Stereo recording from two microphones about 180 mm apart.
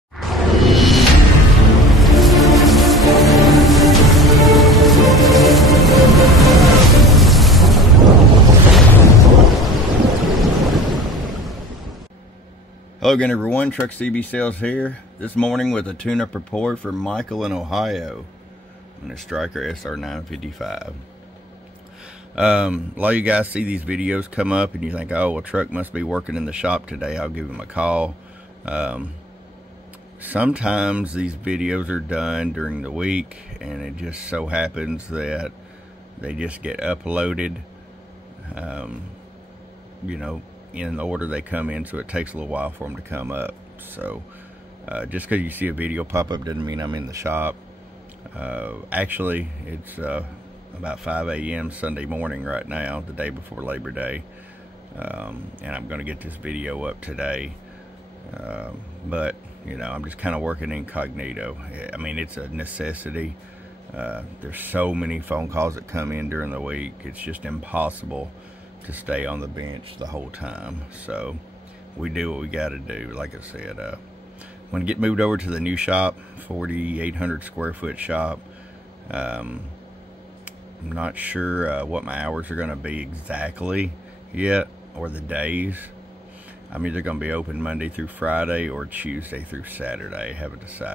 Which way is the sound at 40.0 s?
5° right (ahead or behind).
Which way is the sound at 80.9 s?
5° right (ahead or behind).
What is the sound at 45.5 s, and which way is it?
Speech, 10° right (ahead or behind).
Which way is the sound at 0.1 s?
Centre (ahead or behind).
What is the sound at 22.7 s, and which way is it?
Speech, 10° right (ahead or behind).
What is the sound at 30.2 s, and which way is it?
Speech, 10° right (ahead or behind).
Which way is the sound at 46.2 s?
25° right (ahead or behind).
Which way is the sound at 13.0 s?
5° left (ahead or behind).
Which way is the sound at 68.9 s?
10° right (ahead or behind).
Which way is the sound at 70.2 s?
5° right (ahead or behind).